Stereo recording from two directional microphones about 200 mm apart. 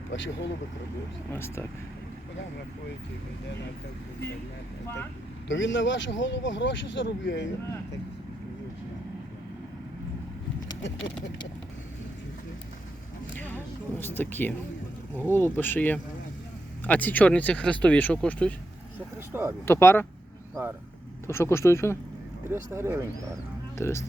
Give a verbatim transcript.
Ваші голуби крадуть. Ось так. Рахуєте, йде на так інтернет. То він на ваших голубах гроші заробляє. Ось такі голуби ще є. А ці чорні, ці хрестові, що коштують? Це хрестові. То пара? Пара. То що коштують вони? триста гривень пара. триста.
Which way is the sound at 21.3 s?
15° left (ahead or behind).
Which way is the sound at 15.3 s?
10° left (ahead or behind).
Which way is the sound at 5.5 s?
65° left (ahead or behind).